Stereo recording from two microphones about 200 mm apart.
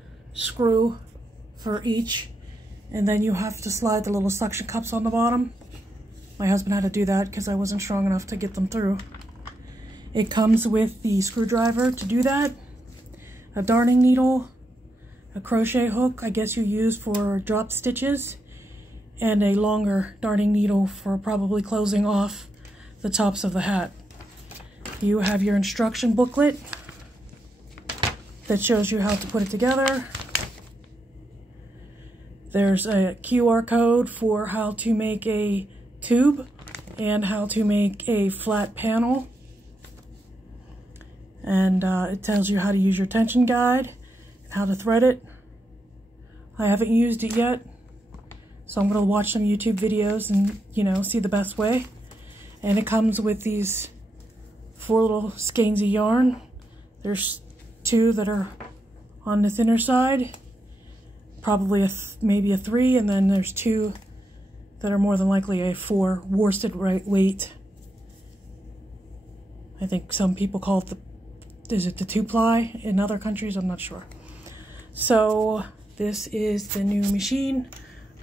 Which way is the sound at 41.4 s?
10° right (ahead or behind).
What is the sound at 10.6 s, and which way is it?
A woman's voice, 10° right (ahead or behind).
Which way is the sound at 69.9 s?
25° left (ahead or behind).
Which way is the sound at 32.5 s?
10° right (ahead or behind).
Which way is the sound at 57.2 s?
10° right (ahead or behind).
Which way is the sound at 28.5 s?
10° right (ahead or behind).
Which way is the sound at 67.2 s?
10° right (ahead or behind).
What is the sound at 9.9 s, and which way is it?
Speech, 20° right (ahead or behind).